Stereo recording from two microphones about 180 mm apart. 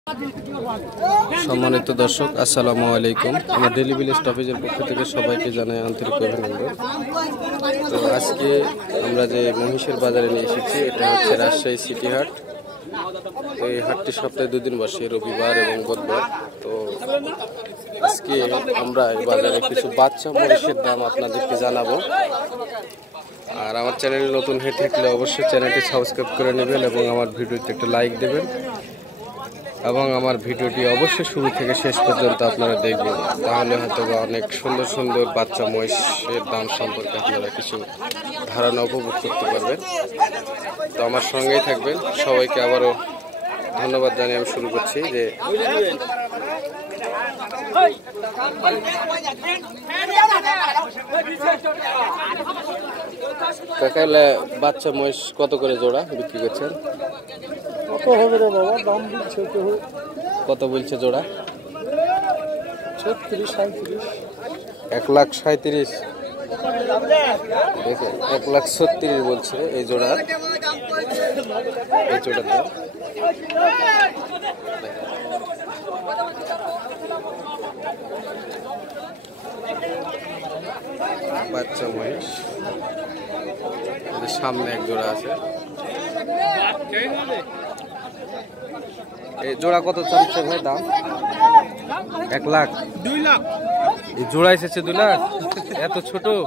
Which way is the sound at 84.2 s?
5° left (ahead or behind).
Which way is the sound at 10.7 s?
20° right (ahead or behind).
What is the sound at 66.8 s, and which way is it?
A man's voice, 55° left (ahead or behind).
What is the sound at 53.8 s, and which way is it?
A man's voice, 20° right (ahead or behind).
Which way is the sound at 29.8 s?
5° left (ahead or behind).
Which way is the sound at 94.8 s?
10° right (ahead or behind).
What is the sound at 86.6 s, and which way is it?
Speech, 60° right (ahead or behind).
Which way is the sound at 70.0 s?
60° right (ahead or behind).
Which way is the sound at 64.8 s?
15° left (ahead or behind).